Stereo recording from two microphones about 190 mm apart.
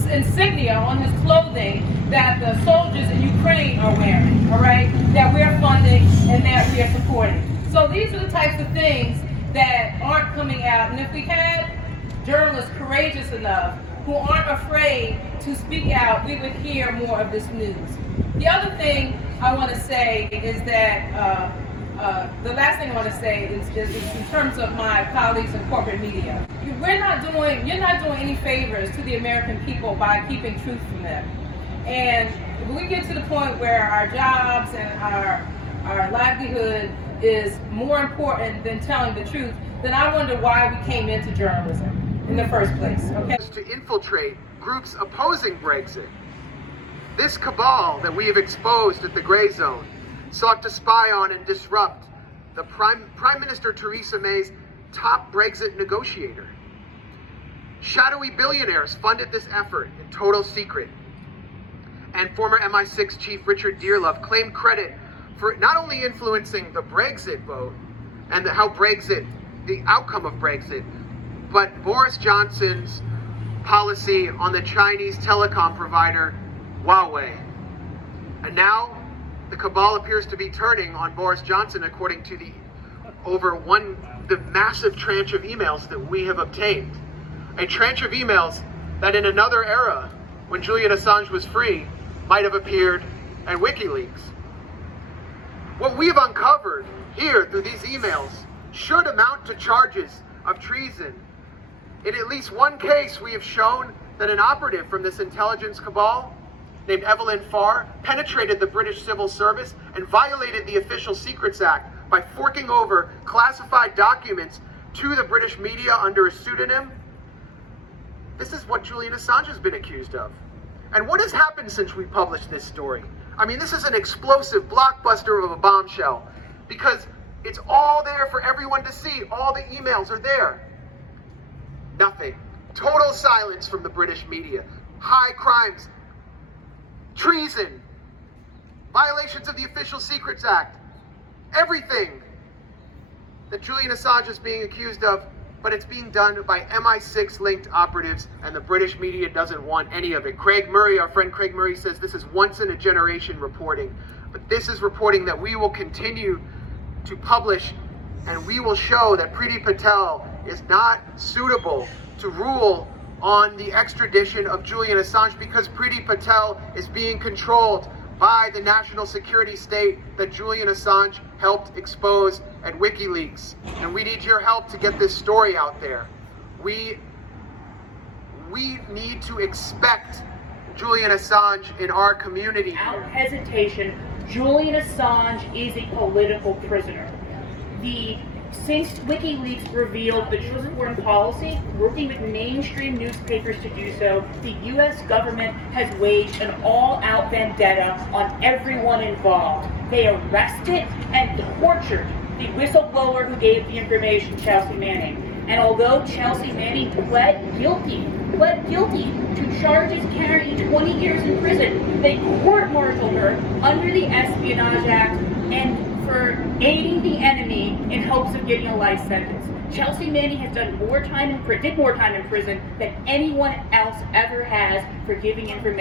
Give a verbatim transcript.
insignia on his clothing that the soldiers in Ukraine are wearing, all right, that we're funding and that we are supporting. So these are the types of things that aren't coming out. And if we had journalists courageous enough who aren't afraid to speak out, we would hear more of this news. The other thing I want to say is that, uh, uh, the last thing I want to say is, is, is in terms of my colleagues in corporate media. We're not doing, you're not doing any favors to the American people by keeping truth from them. And when we get to the point where our jobs and our, our livelihood is more important than telling the truth, then I wonder why we came into journalism in the first place, okay? To infiltrate groups opposing Brexit. This cabal that we have exposed at the Grey Zone sought to spy on and disrupt the Prime, Prime Minister Theresa May's top Brexit negotiator. Shadowy billionaires funded this effort in total secret. And former M I six chief Richard Dearlove claimed credit for not only influencing the Brexit vote and the, how Brexit, the outcome of Brexit, but Boris Johnson's policy on the Chinese telecom provider Huawei. And now the cabal appears to be turning on Boris Johnson, according to the over one, the massive tranche of emails that we have obtained. A tranche of emails that in another era, when Julian Assange was free, might have appeared at WikiLeaks. What we've uncovered here through these emails should amount to charges of treason. In at least one case, we have shown that an operative from this intelligence cabal named Evelyn Farr penetrated the British Civil Service and violated the Official Secrets Act by forking over classified documents to the British media under a pseudonym. This is what Julian Assange has been accused of. And what has happened since we published this story? I mean, this is an explosive blockbuster of a bombshell, because it's all there for everyone to see. All the emails are there. Nothing. Total silence from the British media. High crimes, treason, violations of the Official Secrets Act, everything that Julian Assange is being accused of, but it's being done by M I six linked operatives, and the British media doesn't want any of it. Craig Murray, our friend Craig Murray, says this is once in a generation reporting, but this is reporting that we will continue to publish, and we will show that Priti Patel is not suitable to rule on the extradition of Julian Assange, because Priti Patel is being controlled by the national security state that Julian Assange helped expose at WikiLeaks. And we need your help to get this story out there. We, we need to expect Julian Assange in our community. Without hesitation, Julian Assange is a political prisoner. The Since WikiLeaks revealed the truth of foreign policy, working with mainstream newspapers to do so, the U S government has waged an all-out vendetta on everyone involved. They arrested and tortured the whistleblower who gave the information, Chelsea Manning. And although Chelsea Manning pled guilty, pled guilty to charges carrying twenty years in prison, they court-martialed her under the Espionage Act and for aiding the enemy in hopes of getting a life sentence. Chelsea Manning has done more time in, did more time in prison than anyone else ever has for giving information.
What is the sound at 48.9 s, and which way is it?
A man's voice, 35° right (ahead or behind).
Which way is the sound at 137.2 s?
10° right (ahead or behind).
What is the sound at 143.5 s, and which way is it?
A man's voice, 10° right (ahead or behind).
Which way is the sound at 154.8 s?
5° right (ahead or behind).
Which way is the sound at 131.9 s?
20° right (ahead or behind).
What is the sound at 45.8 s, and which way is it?
A man's voice, 35° right (ahead or behind).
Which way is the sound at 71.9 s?
30° right (ahead or behind).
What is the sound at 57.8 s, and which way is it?
A man's voice, 10° right (ahead or behind).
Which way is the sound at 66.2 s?
10° right (ahead or behind).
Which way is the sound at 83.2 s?
Centre (ahead or behind).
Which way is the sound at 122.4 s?
40° right (ahead or behind).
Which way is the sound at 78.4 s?
10° right (ahead or behind).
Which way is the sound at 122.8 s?
20° right (ahead or behind).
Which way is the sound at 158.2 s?
15° right (ahead or behind).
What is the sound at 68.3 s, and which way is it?
Speech, 10° right (ahead or behind).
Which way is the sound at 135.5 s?
15° right (ahead or behind).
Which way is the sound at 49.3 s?
10° right (ahead or behind).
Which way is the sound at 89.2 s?
10° right (ahead or behind).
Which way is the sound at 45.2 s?
10° right (ahead or behind).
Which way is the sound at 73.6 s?
10° right (ahead or behind).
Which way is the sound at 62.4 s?
10° right (ahead or behind).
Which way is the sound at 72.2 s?
10° right (ahead or behind).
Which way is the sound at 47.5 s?
15° right (ahead or behind).